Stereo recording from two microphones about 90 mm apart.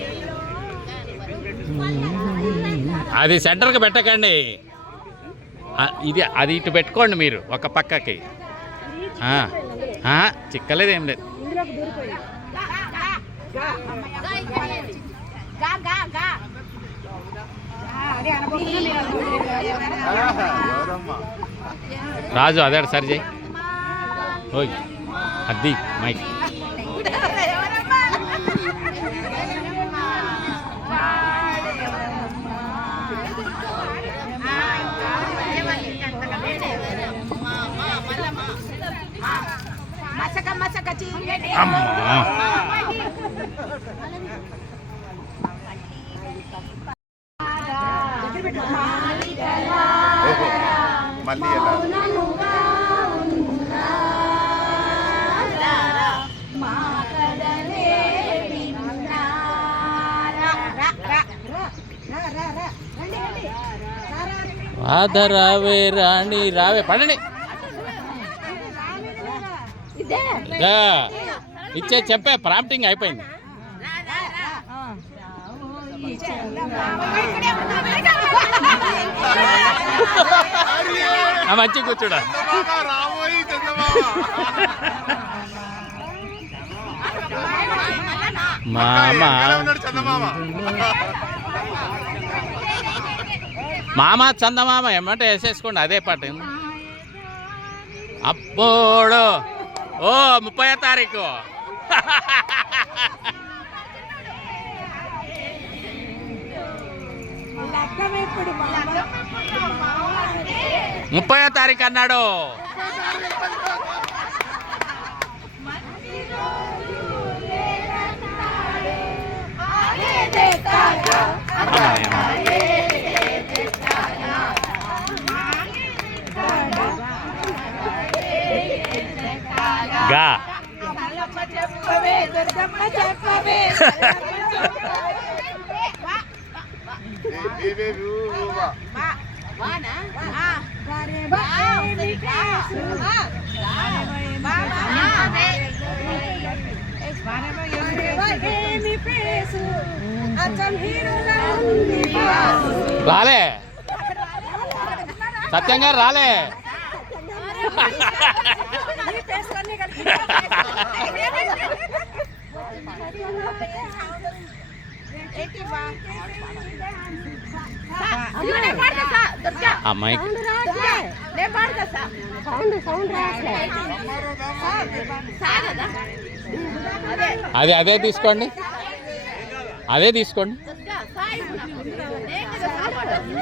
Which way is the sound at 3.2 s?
75° right (ahead or behind).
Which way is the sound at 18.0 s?
25° left (ahead or behind).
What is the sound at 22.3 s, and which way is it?
Speech, 5° right (ahead or behind).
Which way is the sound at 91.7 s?
20° right (ahead or behind).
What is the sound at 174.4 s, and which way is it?
Speech, 25° right (ahead or behind).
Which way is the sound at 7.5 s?
30° right (ahead or behind).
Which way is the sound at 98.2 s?
50° right (ahead or behind).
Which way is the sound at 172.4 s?
25° left (ahead or behind).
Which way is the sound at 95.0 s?
65° right (ahead or behind).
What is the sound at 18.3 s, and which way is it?
Speech, 40° left (ahead or behind).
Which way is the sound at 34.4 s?
10° right (ahead or behind).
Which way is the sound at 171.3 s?
15° right (ahead or behind).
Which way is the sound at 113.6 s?
15° right (ahead or behind).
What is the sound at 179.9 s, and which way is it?
Speech, 90° right.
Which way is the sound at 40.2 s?
5° right (ahead or behind).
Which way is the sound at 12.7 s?
15° right (ahead or behind).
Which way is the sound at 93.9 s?
45° right (ahead or behind).